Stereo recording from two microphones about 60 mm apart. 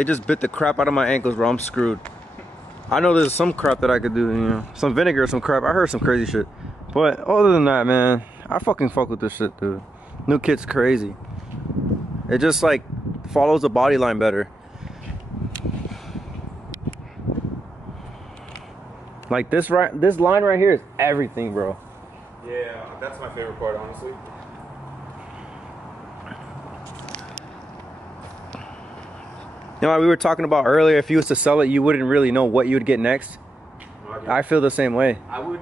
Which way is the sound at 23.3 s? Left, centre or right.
Right.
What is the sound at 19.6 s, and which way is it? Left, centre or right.
Speech, right.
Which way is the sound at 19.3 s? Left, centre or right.
Centre.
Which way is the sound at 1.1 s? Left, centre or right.
Left.